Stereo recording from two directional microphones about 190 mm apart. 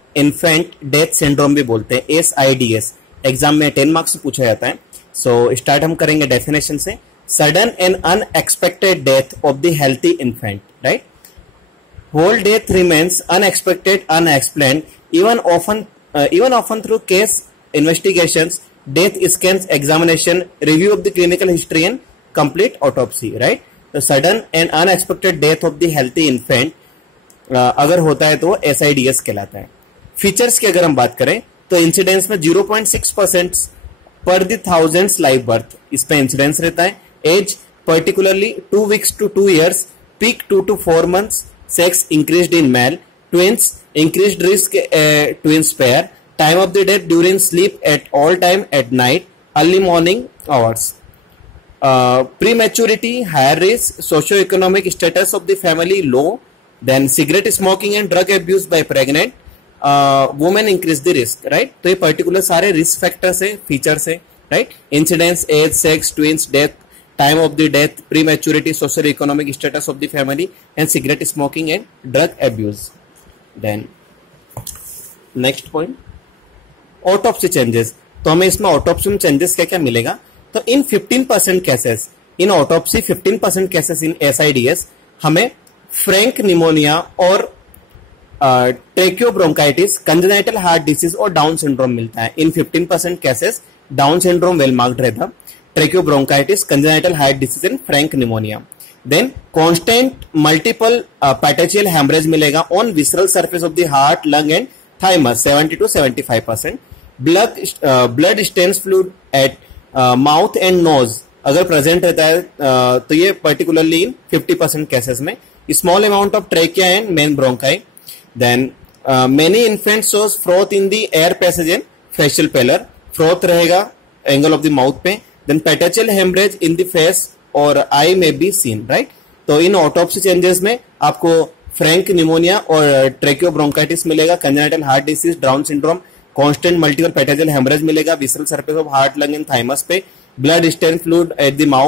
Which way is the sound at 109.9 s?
25° left (ahead or behind).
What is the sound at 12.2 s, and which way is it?
Speech, 25° left (ahead or behind).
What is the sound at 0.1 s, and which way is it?
Speech, 20° left (ahead or behind).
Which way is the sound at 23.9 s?
25° left (ahead or behind).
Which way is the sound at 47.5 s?
30° left (ahead or behind).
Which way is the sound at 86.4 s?
15° left (ahead or behind).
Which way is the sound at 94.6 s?
20° left (ahead or behind).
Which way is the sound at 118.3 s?
30° left (ahead or behind).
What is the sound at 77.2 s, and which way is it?
Speech, 30° left (ahead or behind).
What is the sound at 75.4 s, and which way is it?
Speech, 25° left (ahead or behind).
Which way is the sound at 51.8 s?
30° left (ahead or behind).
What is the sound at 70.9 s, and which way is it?
Speech, 30° left (ahead or behind).